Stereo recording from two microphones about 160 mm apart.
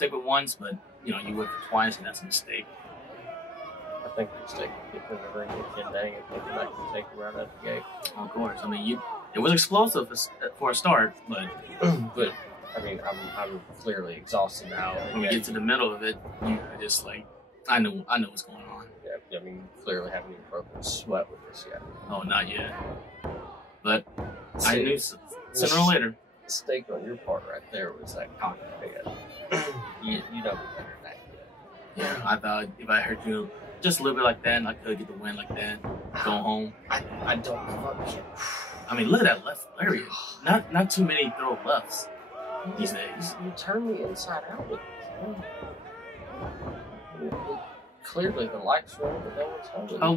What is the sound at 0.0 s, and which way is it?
A man's voice, 10° left (ahead or behind).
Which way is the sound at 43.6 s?
20° right (ahead or behind).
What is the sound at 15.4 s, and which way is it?
A man's voice, 10° left (ahead or behind).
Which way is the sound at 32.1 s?
15° left (ahead or behind).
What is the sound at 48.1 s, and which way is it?
Speech, 20° right (ahead or behind).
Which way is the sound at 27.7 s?
20° right (ahead or behind).